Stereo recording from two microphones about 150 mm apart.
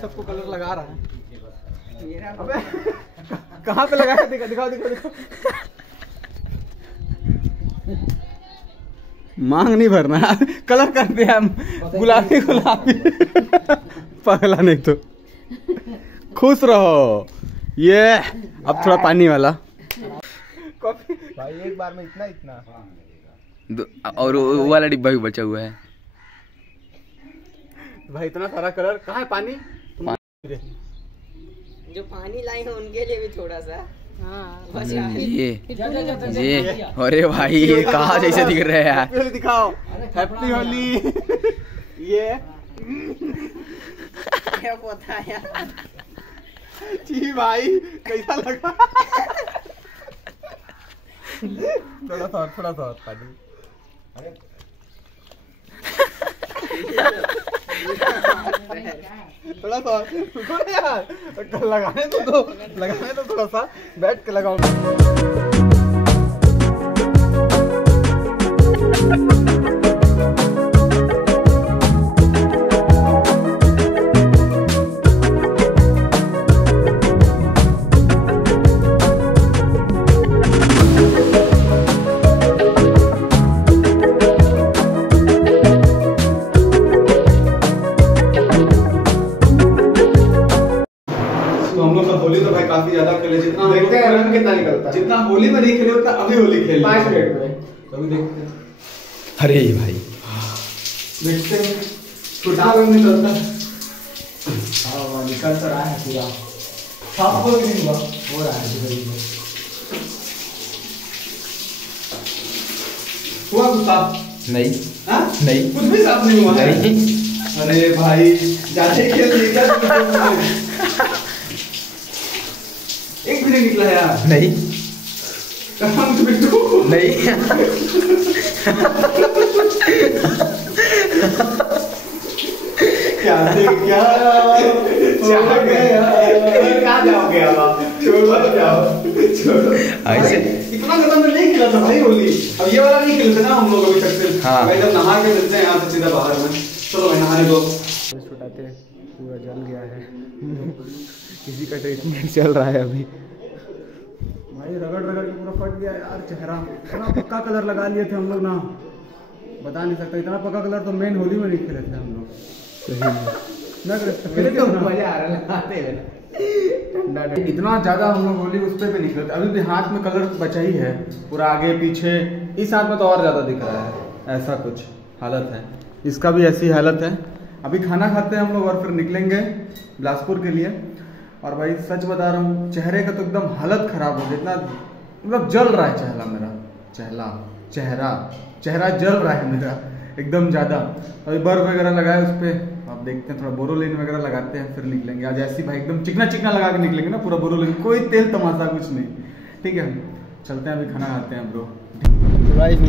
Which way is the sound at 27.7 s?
10° right (ahead or behind).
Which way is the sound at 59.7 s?
5° right (ahead or behind).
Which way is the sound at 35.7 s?
40° left (ahead or behind).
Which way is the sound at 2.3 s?
10° right (ahead or behind).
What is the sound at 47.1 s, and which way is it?
Speech, centre (ahead or behind).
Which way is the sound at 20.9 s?
15° right (ahead or behind).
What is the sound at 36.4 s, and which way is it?
A man's voice, 5° right (ahead or behind).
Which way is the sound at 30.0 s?
5° left (ahead or behind).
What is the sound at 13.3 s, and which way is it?
Speech, 10° left (ahead or behind).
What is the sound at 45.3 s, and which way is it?
Speech, 5° right (ahead or behind).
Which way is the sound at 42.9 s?
15° right (ahead or behind).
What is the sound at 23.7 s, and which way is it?
Speech, 15° right (ahead or behind).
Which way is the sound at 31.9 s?
30° right (ahead or behind).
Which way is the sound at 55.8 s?
10° right (ahead or behind).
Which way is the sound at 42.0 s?
20° right (ahead or behind).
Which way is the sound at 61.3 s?
10° right (ahead or behind).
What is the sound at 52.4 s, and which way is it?
Speech, 10° left (ahead or behind).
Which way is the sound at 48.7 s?
15° right (ahead or behind).